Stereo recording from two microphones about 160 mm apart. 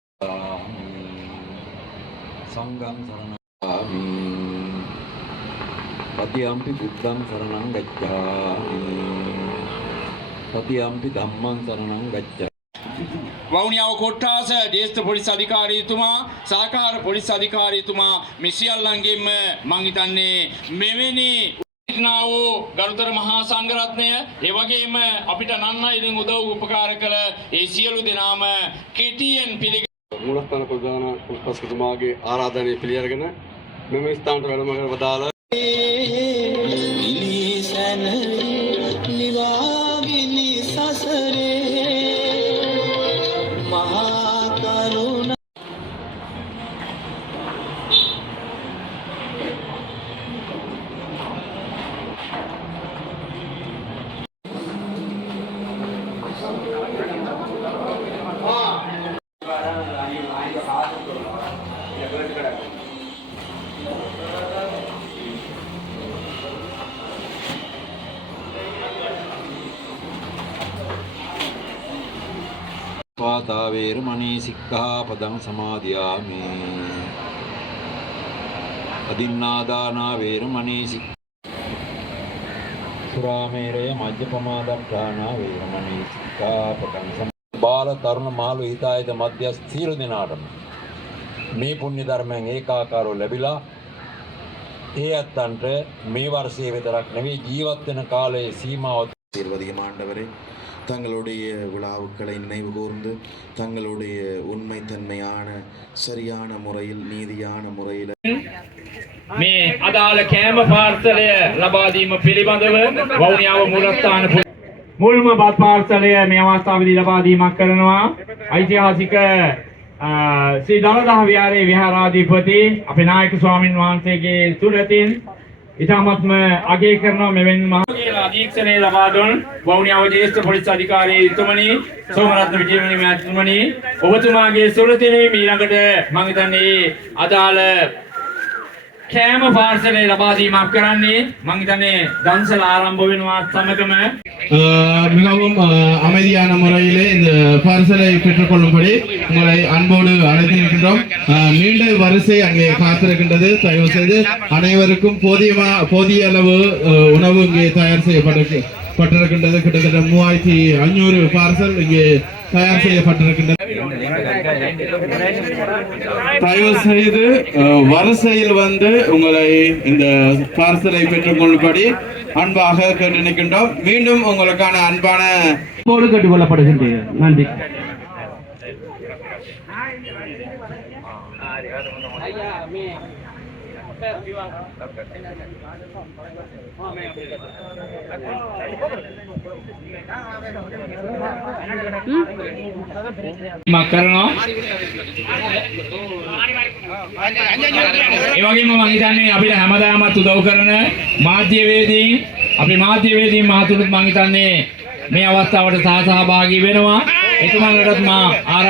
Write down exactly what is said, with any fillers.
संघं शरणं तद्यंपि बुद्धं शरणं गच्छामि तद्यंपि धम्मं शरणं गच्छामि වවුනියාව කොට්ටාස ජ්‍යෙෂ්ඨ පොලිස් අධිකාරීතුමා සහකාර පොලිස් අධිකාරීතුමා මේ සියල්ලන්ගෙන්ම මම හිතන්නේ මෙවැනි උත්නාව ගරුතර මහා සංඝරත්නය ඒ වගේම අපිට නන්නයින් උදව් උපකාර කළ ඒ සියලු දෙනාම කෙටියෙන් පිළිගන්න මූලස්ථාන ප්‍රධාන පුස්තකතුමාගේ ආරාධනය පිළිඅරගෙන මෙම ස්ථානට වැඩම කර වදාළ ඉලිසන නිවාගිනි සසරේ මහා කරුණ स्वाता वेरमणि सिक्खापदं समादयामि अदिन्नादाना वेरमणि सुरामेरय मज्जपमादट्ठाना वेरमणि सिक्खापदं बाल तरुण मालु हितायत मध्य स्थिर दिनाटम මේ පුණ්‍ය ධර්මයන් ඒකාකාරව ලැබිලා ඒ අත්තන්ට මේ වර්ෂයේ විතරක් නෙවෙයි ජීවත් වෙන காலයේ සීමාව தீர்வதிக ஆண்டவரே தங்களுடைய விழாவுக்களை நினைவு கூர்ந்து தங்களுடைய உண்மைத்தன்மையான சரியான முறையில் நீதியான முறையில் මේ අදාළ කෑම පාර්සලය ලබා දීම පිළිබඳව වවුනියාව මූලස්ථාන මුල්ම බත් පාර්සලය මේ අවස්ථාවේදී ලබා දීමක් කරනවා ඓතිහාසික ශ්‍රී දළදා විහාරයේ විහාරාධිපති අපේ නායක ස්වාමින් වහන්සේගේ සුරතින් ඉතාමත්ම අගය කරනවා මෙවැනි මහා අධීක්ෂණය ලබා දුන් වවුනියාව ජ්‍යෙෂ්ඨ පොලිස් අධිකාරීතුමනි සෝමරත්න විජේමනි මහත්මනි ඔබතුමාගේ සුරතින් ඊළඟට මම හිතන්නේ අදාළ කෑම පාර්සලය ලබා දීමක් කරන්නේ මම හිතන්නේ දන්සල ආරම්භ වෙනවා සමගම மிகவும் அமைதியான முறையிலே இந்த பார்சலை பெற்றுக்கொள்ளும்படி உங்களை அன்போடு அழைத்திருக்கின்றோம். நீண்ட வரிசை அங்கே காத்திருக்கின்றது. தயவு செய்து அனைவருக்கும் போதிய போதிய அளவு உணவு இங்கே தயார் செய்யப்பட்டிருக்கின்றது. கிட்டத்தட்ட மூவாயிரத்தி ஐநூறு பார்சல் இங்கே தயார் செய்யப்பட்டிருக்கின்றது. தயவு செய்து வரிசையில் வந்து உங்களை இந்த பார்சலை பெற்றுக்கொள்ளும்படி அன்பாக கேட்டு நிற்கின்றோம். மீண்டும் உங்களுக்கான அன்பான போடு கேட்டுக்கொள்ளப்படுகின்றது. நன்றி. ඒ වගේම මම හිතන්නේ අපිට හැමදාමත් උදව් කරන මාධ්‍යවේදීන් අපි මාධ්‍යවේදීන් මහතුරුත් මම හිතන්නේ මේ අවස්ථාවට සහභාගී වෙනවා. එතුමන්ලටත් මා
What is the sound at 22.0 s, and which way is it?
A man's voice, 55° left (ahead or behind).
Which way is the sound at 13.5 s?
75° left (ahead or behind).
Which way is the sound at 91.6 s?
15° right (ahead or behind).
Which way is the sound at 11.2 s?
90° left.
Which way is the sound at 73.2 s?
45° left (ahead or behind).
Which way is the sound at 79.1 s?
45° left (ahead or behind).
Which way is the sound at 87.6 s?
20° right (ahead or behind).